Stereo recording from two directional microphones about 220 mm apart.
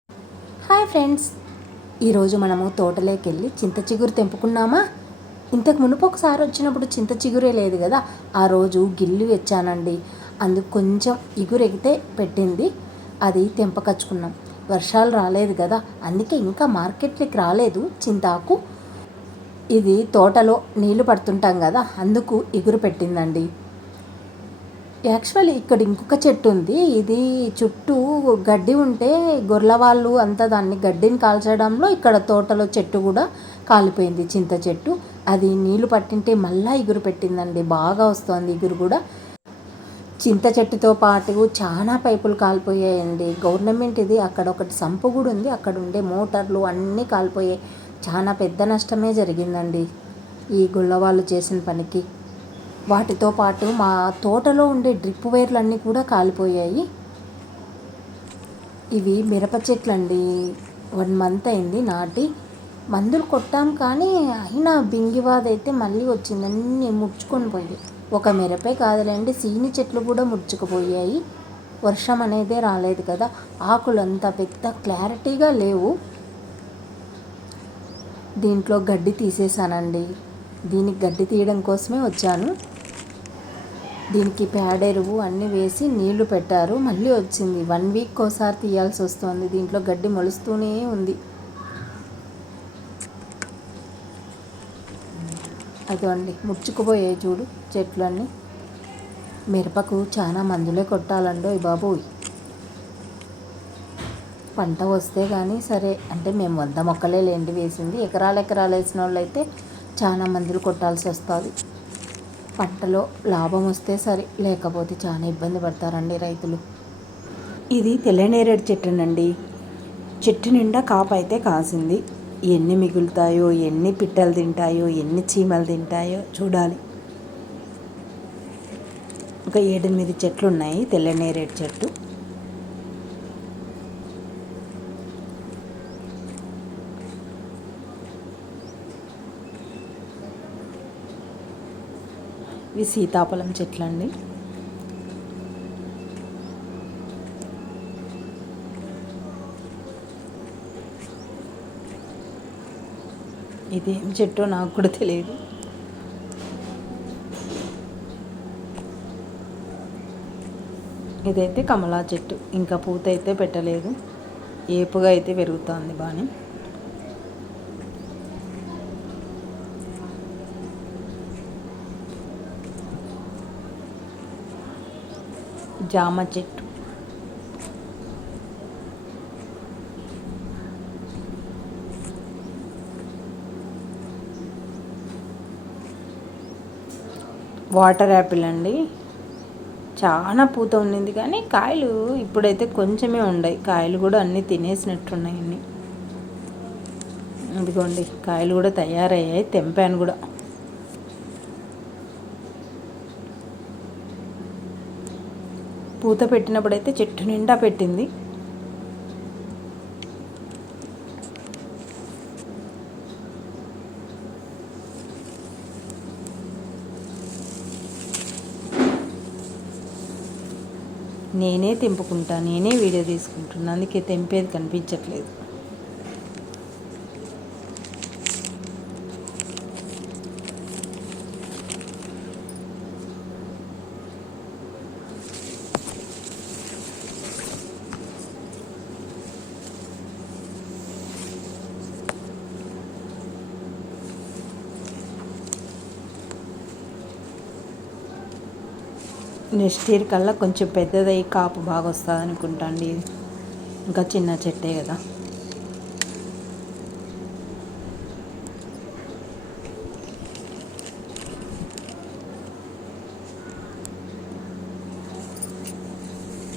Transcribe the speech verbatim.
Hi friends, ఈరోజు మనము తోటలోకి వెళ్ళి చింత చిగురు తెంపుకున్నామా. ఇంతకు మునుపు ఒకసారి వచ్చినప్పుడు చింత చిగురే లేదు కదా, ఆ రోజు గిల్లు వచ్చానండి. అందుకు కొంచెం ఇగురెగితే పెట్టింది, అది తెంపకచ్చుకున్నాం. వర్షాలు రాలేదు కదా, అందుకే ఇంకా మార్కెట్లోకి రాలేదు చింతాకు. ఇది తోటలో నీళ్లు పడుతుంటాం కదా, అందుకు ఇగురు పెట్టిందండి. యాక్చువల్లీ ఇక్కడ ఇంకొక చెట్టు ఉంది, ఇది చుట్టూ గడ్డి ఉంటే గొర్రెల వాళ్ళు అంతా దాన్ని గడ్డిని కాల్చడంలో ఇక్కడ తోటలో చెట్టు కూడా కాలిపోయింది, చింత చెట్టు. అది నీళ్లు పట్టింటే మళ్ళీ ఇగురు పెట్టిందండి, బాగా వస్తుంది ఇగురు కూడా. చింత చెట్టుతో పాటు చాలా పైపులు కాలిపోయాయండి. గవర్నమెంట్ ఇది అక్కడ ఒకటి సంపు కూడా ఉంది, అక్కడ ఉండే మోటార్లు అన్నీ కాలిపోయాయి. చాలా పెద్ద నష్టమే జరిగిందండి ఈ గొల్లవాళ్ళు చేసిన పనికి. వాటితో పాటు మా తోటలో ఉండే డ్రిప్ వైర్లన్నీ కూడా కాలిపోయాయి. ఇవి మిరప చెట్లు అండి, వన్ మంత్ అయింది నాటి. మందులు కొట్టాం కానీ అయినా బింగివాద అయితే మళ్ళీ వచ్చింది, అన్నీ ముడుచుకొని పోయాయి. ఒక మిరపే కాదులేండి, సీని చెట్లు కూడా ముడుచుకుపోయాయి. వర్షం అనేదే రాలేదు కదా, ఆకులు అంత పెద్ద క్లారిటీగా లేవు. దీంట్లో గడ్డి తీసేసానండి, దీనికి గడ్డి తీయడం కోసమే వచ్చాను. దీనికి పేడెరువు అన్నీ వేసి నీళ్లు పెట్టారు, మళ్ళీ వచ్చింది. వన్ వీక్ ఒకసారి తీయాల్సి వస్తుంది, దీంట్లో గడ్డి మొలుస్తూనే ఉంది. అదండి ముడుచుకుపోయాయి చూడు చెట్లన్నీ. మిరపకు చాలా మందులే కొట్టాలండో బాబోయ్, పంట వస్తే కానీ సరే. అంటే మేము వంద మొక్కలే లేండి వేసింది, ఎకరాలు ఎకరాలు వేసిన వాళ్ళు అయితే చాలా మందులు కొట్టాల్సి వస్తుంది. పంటలో లాభం వస్తే సరే, లేకపోతే చాలా ఇబ్బంది పడతారండి రైతులు. ఇది తెల్లనేరేడు చెట్టునండి, చెట్టు నిండా కాపు అయితే కాసింది. ఎన్ని మిగులుతాయో, ఎన్ని పిట్టలు తింటాయో, ఎన్ని చీమలు తింటాయో చూడాలి. ఒక ఏడెనిమిది చెట్లు ఉన్నాయి తెల్లనేరేడు చెట్టు. ఇవి సీతాఫలం చెట్లు అండి. ఇదేం చెట్టు నాకు కూడా తెలియదు. ఇదైతే కమలా చెట్టు, ఇంకా పూత అయితే పెట్టలేదు, ఏపుగా అయితే పెరుగుతుంది బాగానే. జామ చెట్టు, వాటర్ యాపిల్ అండి. చాలా పూత ఉండింది కానీ కాయలు ఇప్పుడైతే కొంచెమే ఉన్నాయి, కాయలు కూడా అన్నీ తినేసినట్టున్నాయి అన్నీ. ఇదిగోండి కాయలు కూడా తయారయ్యాయి, తెంపాను కూడా. పూత పెట్టినప్పుడైతే చెట్టు నిండా పెట్టింది. నేనే తెంపుకుంటా, నేనే వీడియో తీసుకుంటున్నా, అందుకే తెంపేది కనిపించట్లేదు. నెక్స్ట్ ఇయర్ కల్లా కొంచెం పెద్దదై కాపు బాగా వస్తుంది అనుకుంటా అండి. ఇంకా చిన్న చెట్టే కదా.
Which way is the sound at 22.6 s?
15° left (ahead or behind).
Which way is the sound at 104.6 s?
15° left (ahead or behind).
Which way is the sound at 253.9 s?
10° left (ahead or behind).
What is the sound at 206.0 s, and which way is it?
A woman's voice, 10° left (ahead or behind).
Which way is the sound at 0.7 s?
15° left (ahead or behind).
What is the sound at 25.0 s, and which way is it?
A woman's voice, 15° left (ahead or behind).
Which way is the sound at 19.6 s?
15° left (ahead or behind).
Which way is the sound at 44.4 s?
15° left (ahead or behind).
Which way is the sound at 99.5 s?
15° left (ahead or behind).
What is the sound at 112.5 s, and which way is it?
A woman's voice, 15° left (ahead or behind).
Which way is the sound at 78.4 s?
15° left (ahead or behind).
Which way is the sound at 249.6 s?
10° left (ahead or behind).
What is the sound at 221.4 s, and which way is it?
Speech, 10° left (ahead or behind).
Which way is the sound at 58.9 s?
15° left (ahead or behind).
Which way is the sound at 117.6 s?
10° left (ahead or behind).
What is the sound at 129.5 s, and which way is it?
A woman's voice, 10° left (ahead or behind).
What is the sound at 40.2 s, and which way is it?
A woman's voice, 15° left (ahead or behind).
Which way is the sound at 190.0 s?
5° left (ahead or behind).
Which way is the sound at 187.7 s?
10° left (ahead or behind).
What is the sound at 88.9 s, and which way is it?
A woman's voice, 15° left (ahead or behind).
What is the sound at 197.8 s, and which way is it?
A woman's voice, 5° left (ahead or behind).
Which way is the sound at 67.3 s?
15° left (ahead or behind).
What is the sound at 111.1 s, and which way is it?
A woman's voice, 15° left (ahead or behind).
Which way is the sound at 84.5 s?
15° left (ahead or behind).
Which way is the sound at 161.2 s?
5° left (ahead or behind).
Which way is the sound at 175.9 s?
5° left (ahead or behind).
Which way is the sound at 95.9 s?
15° left (ahead or behind).